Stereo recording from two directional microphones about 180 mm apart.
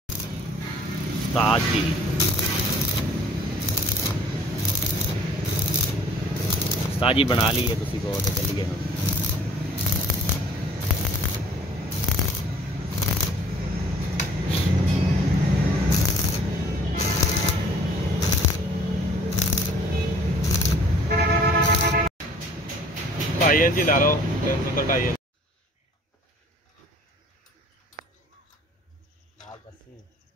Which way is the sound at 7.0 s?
30° left (ahead or behind).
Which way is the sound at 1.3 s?
5° left (ahead or behind).